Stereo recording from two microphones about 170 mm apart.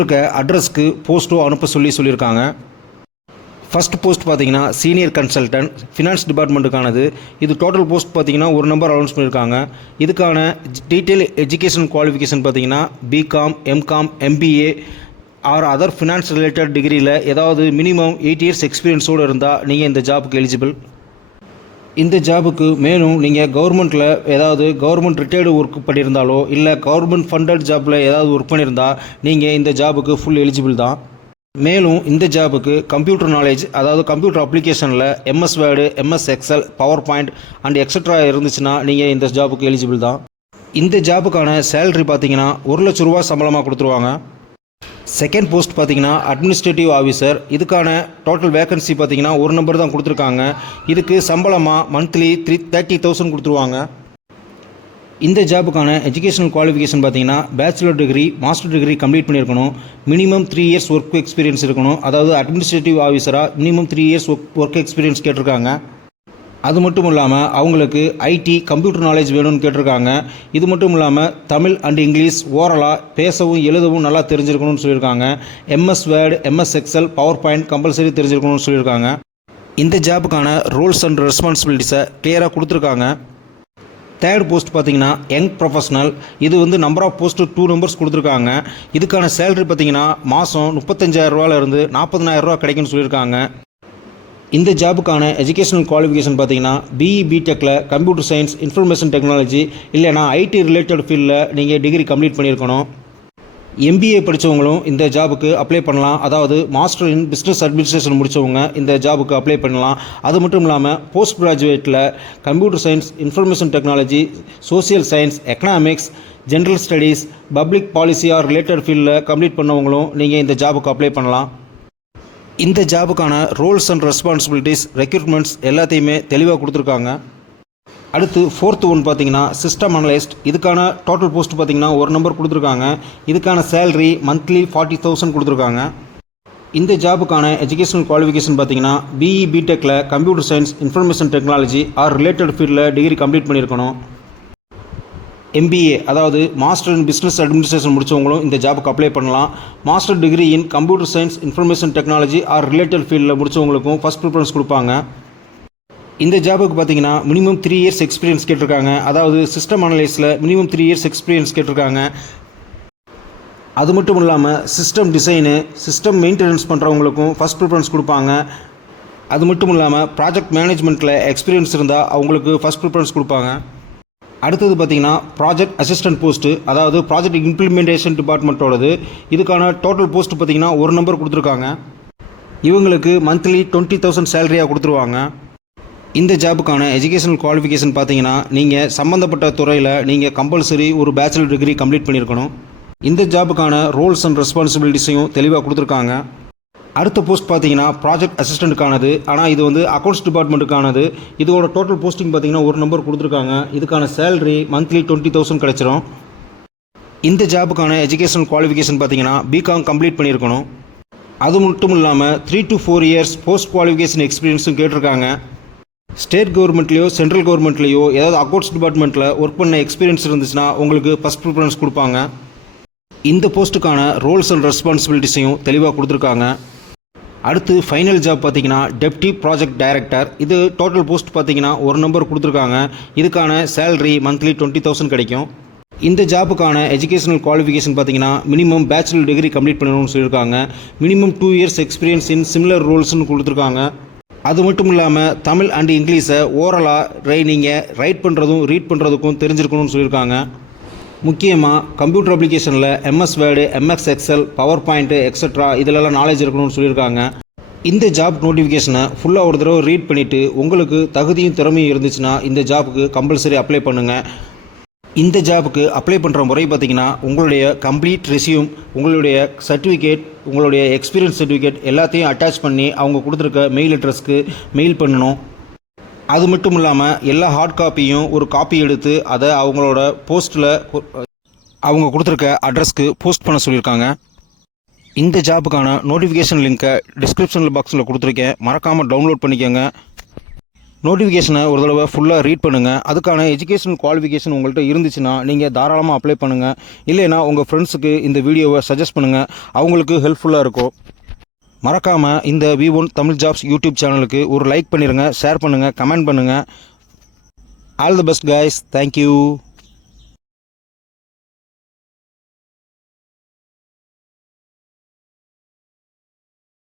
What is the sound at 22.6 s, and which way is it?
A man's voice, 45° left (ahead or behind).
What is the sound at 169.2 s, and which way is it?
A man's voice, 55° left (ahead or behind).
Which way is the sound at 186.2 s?
50° left (ahead or behind).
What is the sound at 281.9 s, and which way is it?
Speech, 45° left (ahead or behind).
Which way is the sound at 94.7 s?
40° left (ahead or behind).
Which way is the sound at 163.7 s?
40° left (ahead or behind).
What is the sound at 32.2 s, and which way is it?
A man's voice, 60° left (ahead or behind).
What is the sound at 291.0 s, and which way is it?
Speech, 45° left (ahead or behind).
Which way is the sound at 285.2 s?
50° left (ahead or behind).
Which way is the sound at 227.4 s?
50° left (ahead or behind).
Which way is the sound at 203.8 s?
35° left (ahead or behind).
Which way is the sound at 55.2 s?
45° left (ahead or behind).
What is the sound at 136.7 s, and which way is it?
A man's voice, 40° left (ahead or behind).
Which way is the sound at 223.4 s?
45° left (ahead or behind).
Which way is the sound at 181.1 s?
45° left (ahead or behind).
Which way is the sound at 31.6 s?
55° left (ahead or behind).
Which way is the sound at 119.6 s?
35° left (ahead or behind).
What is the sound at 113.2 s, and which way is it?
Speech, 35° left (ahead or behind).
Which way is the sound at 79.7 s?
65° left (ahead or behind).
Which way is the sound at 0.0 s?
60° left (ahead or behind).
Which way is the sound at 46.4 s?
40° left (ahead or behind).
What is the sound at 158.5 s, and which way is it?
A man's voice, 50° left (ahead or behind).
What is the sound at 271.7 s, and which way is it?
Speech, 50° left (ahead or behind).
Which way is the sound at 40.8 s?
50° left (ahead or behind).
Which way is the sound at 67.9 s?
45° left (ahead or behind).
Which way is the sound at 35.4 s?
45° left (ahead or behind).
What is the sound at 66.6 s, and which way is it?
Speech, 40° left (ahead or behind).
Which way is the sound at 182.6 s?
45° left (ahead or behind).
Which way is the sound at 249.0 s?
45° left (ahead or behind).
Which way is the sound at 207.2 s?
60° left (ahead or behind).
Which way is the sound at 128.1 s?
45° left (ahead or behind).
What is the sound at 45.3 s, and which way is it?
Speech, 55° left (ahead or behind).